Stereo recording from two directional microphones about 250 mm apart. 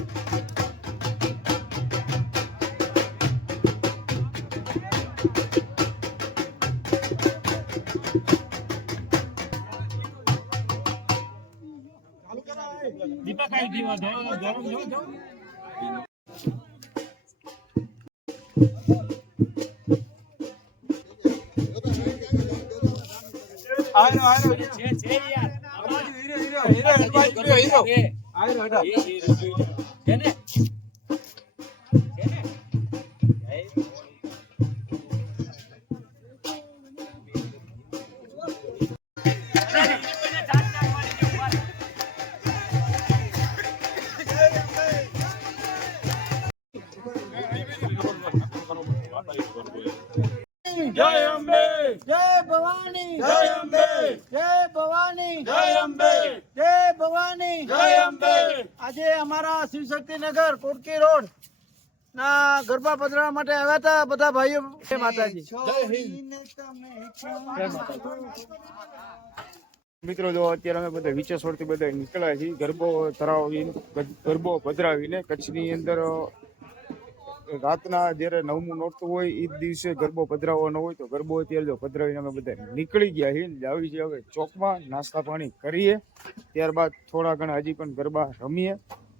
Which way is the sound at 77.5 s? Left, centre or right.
Centre.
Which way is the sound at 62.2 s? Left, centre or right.
Centre.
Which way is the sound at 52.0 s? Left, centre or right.
Right.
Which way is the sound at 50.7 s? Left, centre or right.
Centre.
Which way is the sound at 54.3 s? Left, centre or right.
Centre.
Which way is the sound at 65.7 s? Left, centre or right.
Right.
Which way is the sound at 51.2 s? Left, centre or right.
Centre.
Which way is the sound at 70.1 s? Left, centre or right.
Centre.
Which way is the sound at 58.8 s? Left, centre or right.
Centre.